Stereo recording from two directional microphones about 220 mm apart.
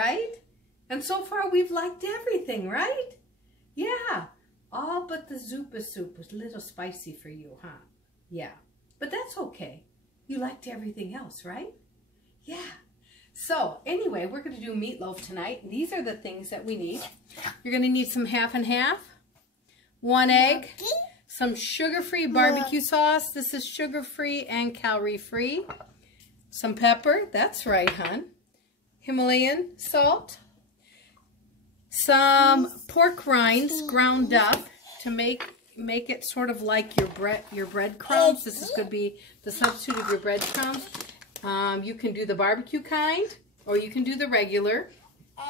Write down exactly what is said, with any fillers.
right? And so far we've liked everything, right? Yeah, all but the Zupa soup was a little spicy for you, huh? Yeah, but that's okay. You liked everything else, right? Yeah. So anyway, we're going to do meatloaf tonight. These are the things that we need. You're going to need some half and half, one egg, some sugar-free barbecue sauce. This is sugar-free and calorie-free. Some pepper. That's right, hon. Himalayan salt. Some pork rinds ground up to make make it sort of like your bread your breadcrumbs. This is going to be the substitute of your breadcrumbs. Um, you can do the barbecue kind, or you can do the regular.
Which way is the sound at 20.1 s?
55° left (ahead or behind).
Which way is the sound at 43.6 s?
50° left (ahead or behind).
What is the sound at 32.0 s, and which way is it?
Speech, 55° left (ahead or behind).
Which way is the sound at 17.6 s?
55° left (ahead or behind).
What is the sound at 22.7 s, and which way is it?
Speech, 55° left (ahead or behind).